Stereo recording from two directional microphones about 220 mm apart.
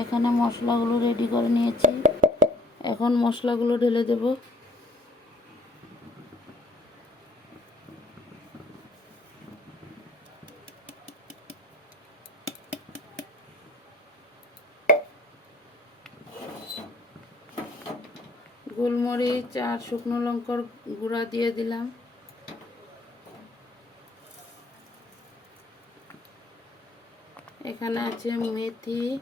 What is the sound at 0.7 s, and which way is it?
Speech, 20° left (ahead or behind).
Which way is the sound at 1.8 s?
35° right (ahead or behind).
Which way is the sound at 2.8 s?
20° left (ahead or behind).